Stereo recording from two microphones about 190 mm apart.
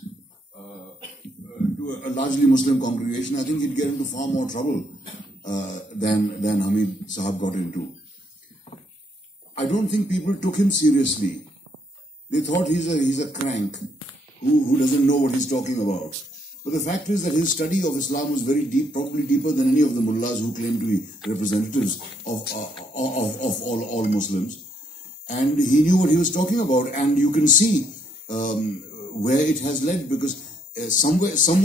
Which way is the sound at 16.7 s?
40° left (ahead or behind).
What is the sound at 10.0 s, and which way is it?
A man's voice, 40° left (ahead or behind).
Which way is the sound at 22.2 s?
40° left (ahead or behind).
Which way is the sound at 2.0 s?
40° left (ahead or behind).